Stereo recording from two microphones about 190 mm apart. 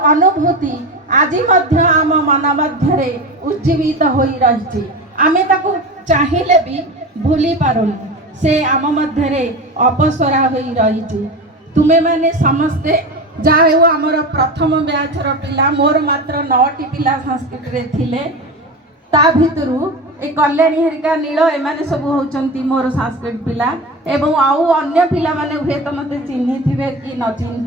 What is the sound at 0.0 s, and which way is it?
A woman's voice, 45° right (ahead or behind).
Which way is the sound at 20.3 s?
10° right (ahead or behind).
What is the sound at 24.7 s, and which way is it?
A woman's voice, 5° right (ahead or behind).